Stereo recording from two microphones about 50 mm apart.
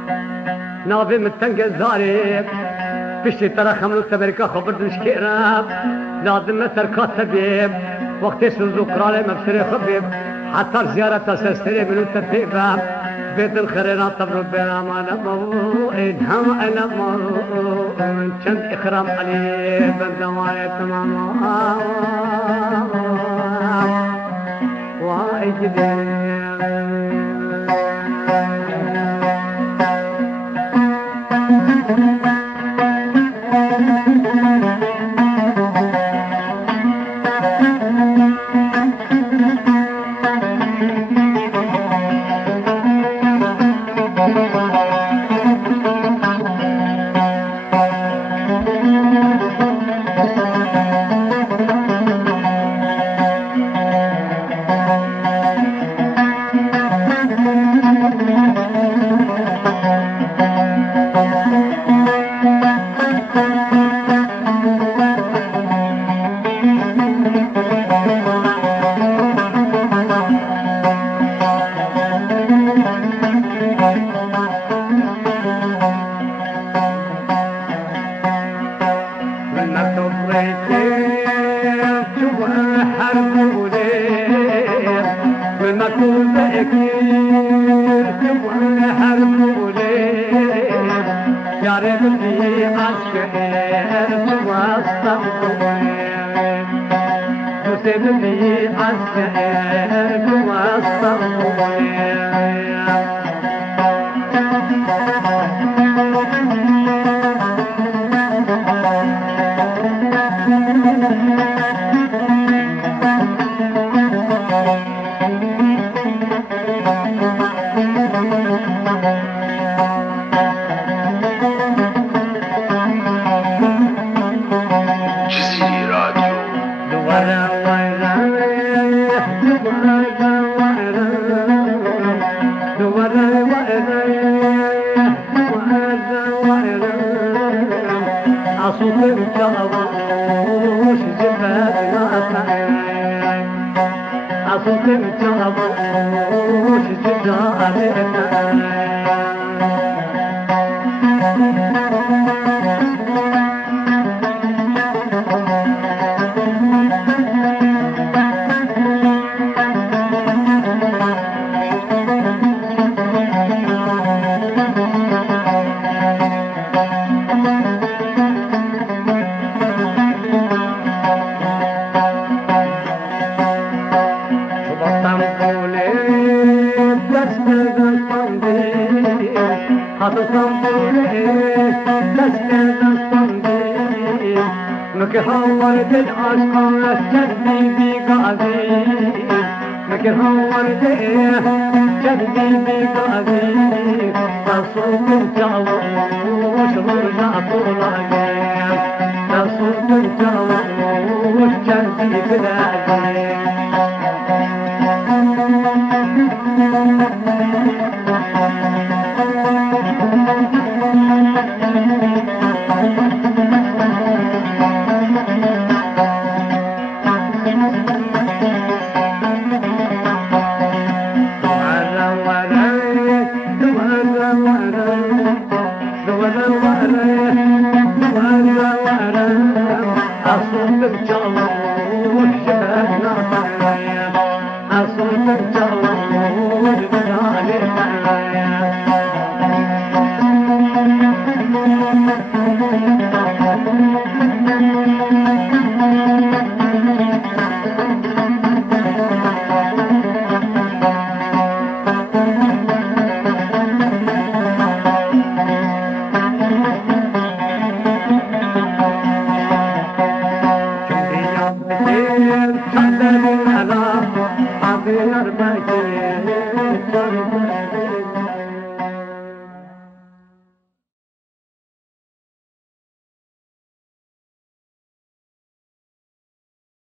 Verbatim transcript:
نابي متنق الزاري بشتي ترى خملو سبركا خبر دشكيرا لازم مسر كاتبيب وقت سوزو قرالي مبسري خبيب حتى زيارة سستري منو تفيبا بيت الخيرات تبرو بنا ما نمو إنهم أنا مو چند إخرام علي بندواني تماما واجدين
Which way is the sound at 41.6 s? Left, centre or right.
Left.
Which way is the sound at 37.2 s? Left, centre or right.
Left.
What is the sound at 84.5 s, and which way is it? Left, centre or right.
Music, centre.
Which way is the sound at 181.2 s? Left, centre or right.
Left.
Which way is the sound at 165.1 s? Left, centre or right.
Centre.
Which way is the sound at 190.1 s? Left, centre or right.
Centre.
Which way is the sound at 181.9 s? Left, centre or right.
Left.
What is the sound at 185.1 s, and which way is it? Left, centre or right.
Music, left.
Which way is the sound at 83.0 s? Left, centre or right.
Left.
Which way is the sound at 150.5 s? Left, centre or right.
Centre.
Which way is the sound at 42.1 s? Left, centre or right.
Centre.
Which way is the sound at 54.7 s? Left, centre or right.
Left.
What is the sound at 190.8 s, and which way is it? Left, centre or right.
Music, left.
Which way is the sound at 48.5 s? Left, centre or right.
Centre.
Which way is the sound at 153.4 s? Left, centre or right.
Centre.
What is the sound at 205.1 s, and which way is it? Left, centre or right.
Music, left.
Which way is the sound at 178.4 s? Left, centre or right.
Left.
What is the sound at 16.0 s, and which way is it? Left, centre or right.
Music, left.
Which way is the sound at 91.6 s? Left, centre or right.
Left.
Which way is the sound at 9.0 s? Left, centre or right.
Right.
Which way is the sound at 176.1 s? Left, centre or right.
Left.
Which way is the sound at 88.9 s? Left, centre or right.
Left.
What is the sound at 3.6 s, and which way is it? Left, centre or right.
Music, left.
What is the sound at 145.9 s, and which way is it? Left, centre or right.
Music, left.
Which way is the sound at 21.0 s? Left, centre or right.
Left.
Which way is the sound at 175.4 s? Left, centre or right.
Centre.